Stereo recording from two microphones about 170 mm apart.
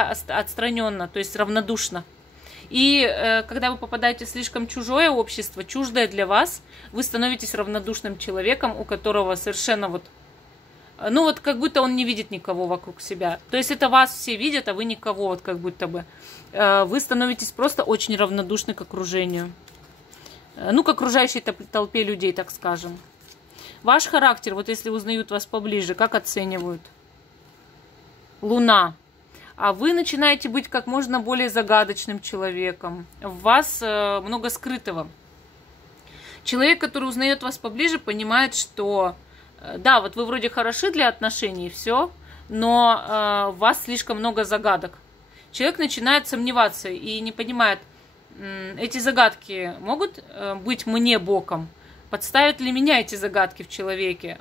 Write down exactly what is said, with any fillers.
отстраненно, то есть равнодушно. И э, когда вы попадаете в слишком чужое общество, чуждое для вас, вы становитесь равнодушным человеком, у которого совершенно вот, ну вот как будто он не видит никого вокруг себя. То есть это вас все видят, а вы никого, вот как будто бы. Э, вы становитесь просто очень равнодушны к окружению. Э, ну, к окружающей толпе людей, так скажем. Ваш характер, вот если узнают вас поближе, как оценивают? Луна. А вы начинаете быть как можно более загадочным человеком. В вас э, много скрытого. Человек, который узнает вас поближе, понимает, что э, да, вот вы вроде хороши для отношений, все, но э, в вас слишком много загадок. Человек начинает сомневаться и не понимает, э, эти загадки могут э, быть мне боком? Подставят ли меня эти загадки в человеке?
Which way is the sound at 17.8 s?
30° left (ahead or behind).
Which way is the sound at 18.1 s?
30° left (ahead or behind).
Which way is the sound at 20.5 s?
30° left (ahead or behind).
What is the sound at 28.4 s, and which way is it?
A woman's voice, 10° left (ahead or behind).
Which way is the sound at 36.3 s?
Centre (ahead or behind).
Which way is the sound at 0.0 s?
Centre (ahead or behind).